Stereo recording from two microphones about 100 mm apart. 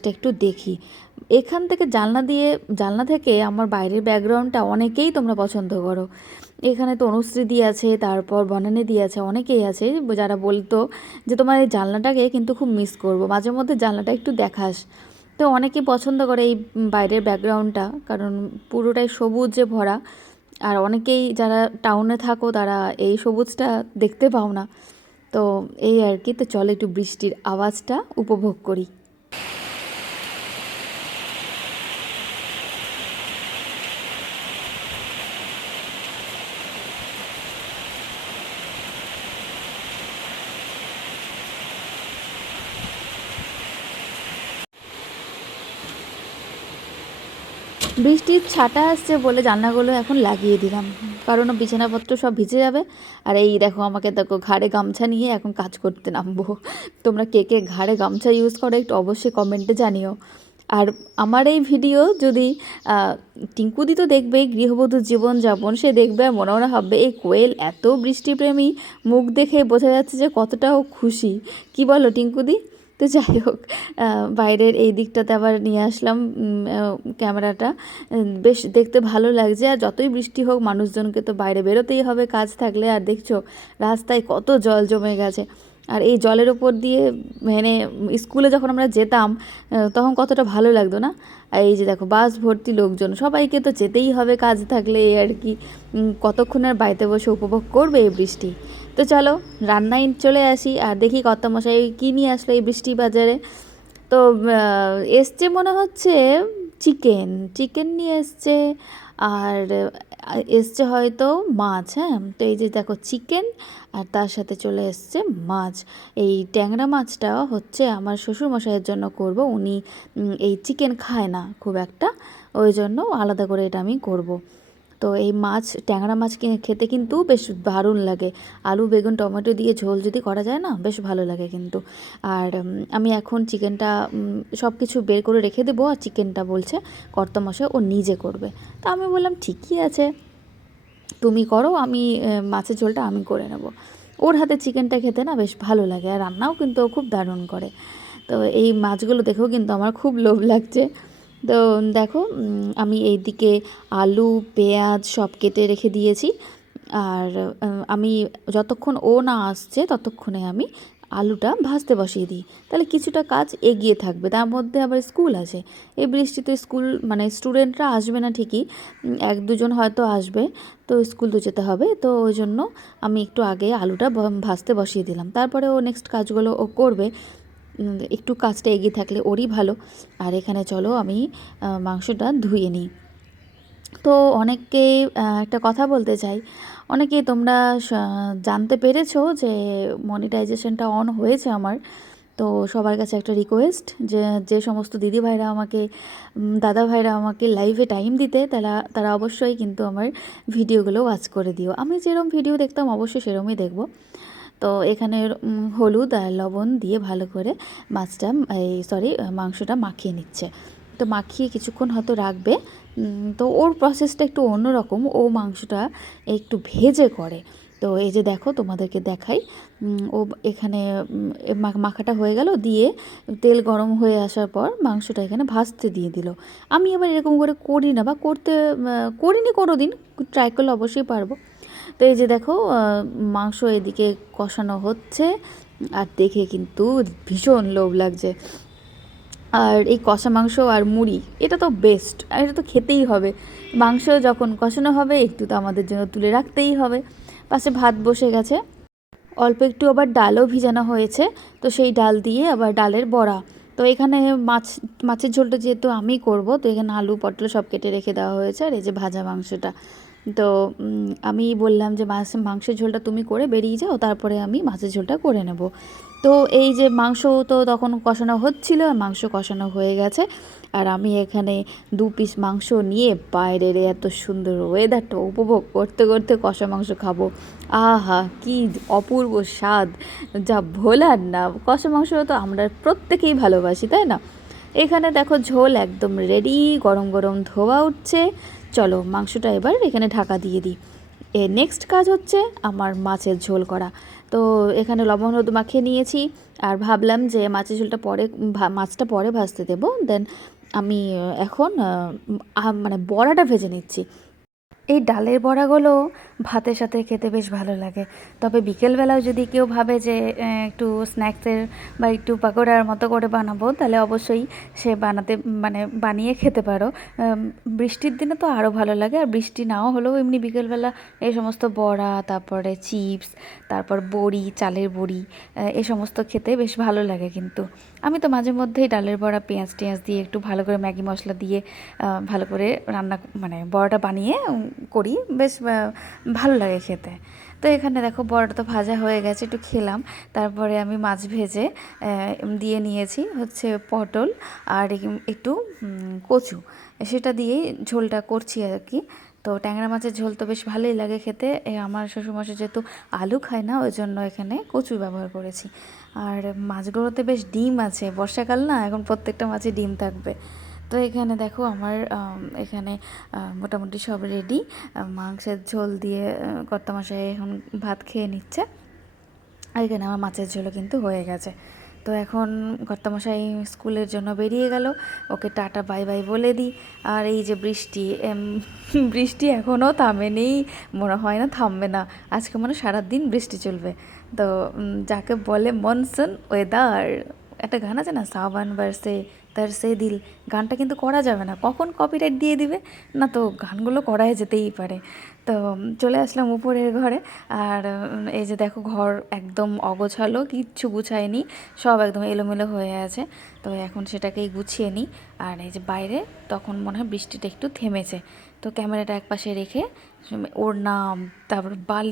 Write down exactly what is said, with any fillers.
একটু দেখি। এখান থেকে জানলা দিয়ে জানলা থেকে আমার বাইরের ব্যাকগ্রাউন্ডটা অনেকেই তোমরা পছন্দ করো। এখানে তো অনুশ্রী দি আছে, তারপর বনানী দি আছে, অনেকেই আছে যারা বলতো যে তোমার এই জানলাটাকে কিন্তু খুব মিস করবো, মাঝে মধ্যে জানলাটা একটু দেখাস। তো অনেকেই পছন্দ করে এই বাইরের ব্যাকগ্রাউন্ডটা, কারণ পুরোটাই সবুজে ভরা। আর অনেকেই যারা টাউনে থাকো তারা এই সবুজটা দেখতে পাও না। তো এই আর কি। তো চলো একটু বৃষ্টির আওয়াজটা উপভোগ করি। বৃষ্টির ছাটা আসছে বলে জানলাগুলো এখন লাগিয়ে দিলাম, কারণ বিছানাপত্র সব ভিজে যাবে। আর এই দেখো আমাকে দেখো ঘাড়ে গামছা নিয়ে এখন কাজ করতে নামবো। তোমরা কে কে ঘাড়ে গামছা ইউজ করো একটু অবশ্যই কমেন্টে জানিও। আর আমার এই ভিডিও যদি টিঙ্কুদি তো দেখবে গৃহবধূর জীবনযাপন, সে দেখবে আর মনে মনে ভাববে এই কোয়েল এত বৃষ্টিপ্রেমী, মুখ দেখে বোঝা যাচ্ছে যে কতটাও খুশি। কি বলো টিঙ্কুদি? তো যাই হোক, বাইরের এই দিকটাতে আবার নিয়ে আসলাম ক্যামেরাটা, বেশ দেখতে ভালো লাগছে। আর যতই বৃষ্টি হোক মানুষজনকে তো বাইরে বেরোতেই হবে কাজ থাকলে। আর দেখছো রাস্তায় কত জল জমে গেছে। আর এই জলের ওপর দিয়ে মানে স্কুলে যখন আমরা যেতাম তখন কতটা ভালো লাগতো না। আর এই যে দেখো বাস ভর্তি লোকজন, সবাইকে তো যেতেই হবে কাজ থাকলে। এই আর কি, কতক্ষণ আর বাড়িতে বসে উপভোগ করবে এই বৃষ্টি। তো চলো রান্নায় চলে আসি আর দেখি কর্তামশাই কী নিয়ে আসলো এই বৃষ্টি বাজারে। তো এসছে মনে হচ্ছে চিকেন চিকেন নিয়ে এসছে, আর এসছে হয়তো মাছ। হ্যাঁ, তো এই যে দেখো চিকেন আর তার সাথে চলে এসছে মাছ। এই ট্যাংরা মাছটা হচ্ছে আমার শ্বশুরমশাইয়ের জন্য করব, উনি এই চিকেন খায় না খুব একটা, ওই জন্য আলাদা করে এটা আমি করব। তো এই মাছ ট্যাংরা মাছ খেতে কিন্তু বেশ দারুণ লাগে, আলু বেগুন টমেটো দিয়ে ঝোল যদি করা যায় না বেশ ভালো লাগে কিন্তু। আর আমি এখন চিকেনটা সব কিছু বের করে রেখে দেবো, আর চিকেনটা বলছে কর্তামশাই ও নিজে করবে। তা আমি বললাম ঠিকই আছে, তুমি করো, আমি মাছের ঝোলটা আমি করে নেব। ওর হাতে চিকেনটা খেতে না বেশ ভালো লাগে, আর রান্নাও কিন্তু ও খুব দারুণ করে। তো এই মাছগুলো দেখেও কিন্তু আমার খুব লোভ লাগছে। তো দেখো আমি এইদিকে আলু পেঁয়াজ সব কেটে রেখে দিয়েছি। আর আমি যতক্ষণ ও না আসছে ততক্ষণে আমি আলুটা ভাজতে বসিয়ে দিই, তাহলে কিছুটা কাজ এগিয়ে থাকবে। তার মধ্যে আবার স্কুল আছে, এই বৃষ্টিতে স্কুল মানে স্টুডেন্টরা আসবে না ঠিকই, এক দুজন হয়তো আসবে, তো স্কুল তো যেতে হবে। তো ওই জন্য আমি একটু আগে আলুটা ভাজতে বসিয়ে দিলাম, তারপরে ও নেক্সট কাজগুলো ও করবে। একটু কাজটা এগিয়ে থাকলে ওরই ভালো। আর এখানে চলো আমি মাংসটা ধুয়ে নিই। তো অনেককে একটা কথা বলতে চাই, অনেকে তোমরা জানতে পেরেছো যে মনিটাইজেশনটা অন হয়েছে আমার। তো সবার কাছে একটা রিকোয়েস্ট, যে যে সমস্ত দিদি ভাইরা আমাকে দাদা ভাইরা আমাকে লাইভে টাইম দিতে, তারা তারা অবশ্যই কিন্তু আমার ভিডিওগুলো ওয়াচ করে দিও। আমি যেরকম ভিডিও দেখতাম অবশ্যই সেরকমই দেখবো। তো এখানে হলুদ আর লবণ দিয়ে ভালো করে মাছটা এই সরি মাংসটা মাখিয়ে নিই। যাচ্ছে। তো মাখিয়ে কিছুক্ষণ হয়তো রাখবে। তো ওর প্রসেসটা একটু অন্যরকম, ও মাংসটা একটু ভেজে করে। তো এই যে দেখো তোমাদেরকে দেখাই, ও এখানে মাখাটা হয়ে গেল, দিয়ে তেল গরম হয়ে আসার পর মাংসটা এখানে ভাজতে দিয়ে দিল। আমি আবার এরকম করে করি না, বা করতে করিনি কোনো দিন, ট্রাই করলে অবশ্যই পারবো। তো এই যে দেখো মাংস এদিকে কষানো হচ্ছে, আর দেখে কিন্তু ভীষণ লোভ লাগছে। আর এই কষা মাংস আর মুড়ি এটা তো বেস্ট, এটা তো খেতেই হবে। মাংস যখন কষানো হবে একটু তো আমাদের জন্য তুলে রাখতেই হবে। পাশে ভাত বসে গেছে, অল্প একটু আবার ডালও ভিজানো হয়েছে, তো সেই ডাল দিয়ে আবার ডালের বড়া। তো এখানে মাছ মাছের ঝোলটা যেহেতু আমি করব, তো এখানে আলু পটল সব কেটে রেখে দেওয়া হয়েছে। আর এই যে ভাজা মাংসটা, তো আমি বললাম যে মাছ মাংসের ঝোলটা তুমি করে বেরিয়ে যাও, তারপরে আমি মাছের ঝোলটা করে নেব। তো এই যে মাংস তো তখন কষানো হচ্ছিল, মাংস কষানো হয়ে গেছে। আর আমি এখানে দু পিস মাংস নিয়ে বাইরের এত সুন্দর ওয়েদারটা উপভোগ করতে করতে কষা মাংস খাবো। আহা কি অপূর্ব স্বাদ, যা ভোলার না। কষা মাংস তো আমরা প্রত্যেকেই ভালোবাসি, তাই না? এখানে দেখো ঝোল একদম রেডি, গরম গরম ধোয়া উঠছে। চলো মাংসটা এবার এখানে ঢাকা দিয়ে দিই। এর নেক্সট কাজ হচ্ছে আমার মাছের ঝোল করা। তো এখানে লবণ হলুদ মাখিয়ে নিয়েছি, আর ভাবলাম যে মাছের ঝোলটা পরে মাছটা পরে ভাজতে দেবো। দেন আমি এখন মানে বড়াটা ভেজে নিচ্ছি। এই ডালের বড়াগুলো ভাতের সাথে খেতে বেশ ভালো লাগে। তবে বিকেলবেলাও যদি কেউ ভাবে যে একটু স্ন্যাক্সের বা একটু পাকোড়ার মতো করে বানাবো, তাহলে অবশ্যই সে বানাতে মানে বানিয়ে খেতে পারো। বৃষ্টির দিনে তো আরও ভালো লাগে। আর বৃষ্টি নাও হলেও এমনি বিকেলবেলা এই সমস্ত বড়া, তারপরে চিপস, তারপর বড়ি, চালের বড়ি, এই সমস্ত খেতে বেশ ভালো লাগে। কিন্তু আমি তো মাঝে মধ্যেই ডালের বড়া পেঁয়াজ টেঁয়াজ দিয়ে একটু ভালো করে ম্যাগি মশলা দিয়ে ভালো করে রান্না মানে বড়াটা বানিয়ে করি, বেশ ভালো লাগে খেতে। তো এখানে দেখো বড়াটা তো ভাজা হয়ে গেছে, একটু খেলাম। তারপরে আমি মাছ ভেজে দিয়ে নিয়েছি হচ্ছে পটল আর একটু কচু, সেটা দিয়েই ঝোলটা করছি আর কি। তো ট্যাংরা মাছের ঝোল তো বেশ ভালোই লাগে খেতে। আমার শ্বশুরমশাই যেহেতু আলু খায় না, ওই জন্য এখানে কচু ব্যবহার করেছি। আর মাছগুলোতে বেশ ডিম আছে, বর্ষাকাল না, এখন প্রত্যেকটা মাছে ডিম থাকবে। তো এখানে দেখো আমার এখানে মোটামুটি সব রেডি। মাংসের ঝোল দিয়ে কর্তামশাই এখন ভাত খেয়ে নিচ্ছে, আর এখানে আমার মাছের ঝোলও কিন্তু হয়ে গেছে। তো এখন কর্তামশাই স্কুলের জন্য বেরিয়ে গেল, ওকে টাটা বাই বাই বলে দিই। আর এই যে বৃষ্টি বৃষ্টি এখনও থামেনি, মনে হয় না থামবে না, আজকে মানে সারাদিন বৃষ্টি চলবে। তো যাকে বলে মনসুন ওয়েদার, একটা গান আছে না, সাবান বারসে তারসে দিল, গানটা কিন্তু করা যাবে না, কখন কপিরাইট দিয়ে দিবে না, তো গানগুলো করাই যেতেই পারে। তো চলে আসলাম উপরের ঘরে। আর এই যে দেখো ঘর একদম অগোছালো, কিচ্ছু গুছায়নি, সব একদম এলোমেলো হয়ে আছে। তো এখন সেটাকেই গুছিয়ে নিই। আর এই যে বাইরে তখন মনে হয় বৃষ্টিটা একটু থেমেছে, তো ক্যামেরাটা এক পাশে রেখে ওড়না, তারপর বালি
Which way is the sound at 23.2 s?
20° right (ahead or behind).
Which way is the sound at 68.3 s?
40° right (ahead or behind).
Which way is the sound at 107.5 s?
30° right (ahead or behind).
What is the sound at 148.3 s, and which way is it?
A woman's voice, 30° right (ahead or behind).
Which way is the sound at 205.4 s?
15° right (ahead or behind).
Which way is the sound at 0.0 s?
35° right (ahead or behind).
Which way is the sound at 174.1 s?
20° right (ahead or behind).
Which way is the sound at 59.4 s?
40° right (ahead or behind).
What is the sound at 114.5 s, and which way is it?
A woman's voice, 30° right (ahead or behind).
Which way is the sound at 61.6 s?
25° right (ahead or behind).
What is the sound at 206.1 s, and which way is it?
Speech, 25° right (ahead or behind).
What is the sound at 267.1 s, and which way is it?
A woman's voice, 25° right (ahead or behind).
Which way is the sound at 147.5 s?
40° right (ahead or behind).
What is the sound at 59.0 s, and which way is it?
A woman's voice, 25° right (ahead or behind).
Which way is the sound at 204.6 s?
25° right (ahead or behind).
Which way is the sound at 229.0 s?
25° right (ahead or behind).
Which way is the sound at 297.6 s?
25° right (ahead or behind).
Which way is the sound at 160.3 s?
30° right (ahead or behind).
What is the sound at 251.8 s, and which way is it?
A woman's voice, 30° right (ahead or behind).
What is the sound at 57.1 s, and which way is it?
Speech, 40° right (ahead or behind).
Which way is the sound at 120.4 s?
30° right (ahead or behind).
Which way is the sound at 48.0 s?
30° right (ahead or behind).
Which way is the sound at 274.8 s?
25° right (ahead or behind).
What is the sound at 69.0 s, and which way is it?
A woman's voice, 25° right (ahead or behind).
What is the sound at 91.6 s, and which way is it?
A woman's voice, 30° right (ahead or behind).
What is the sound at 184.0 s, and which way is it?
A woman's voice, 25° right (ahead or behind).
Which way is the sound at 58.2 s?
30° right (ahead or behind).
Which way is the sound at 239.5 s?
30° right (ahead or behind).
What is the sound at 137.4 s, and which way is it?
A woman's voice, 30° right (ahead or behind).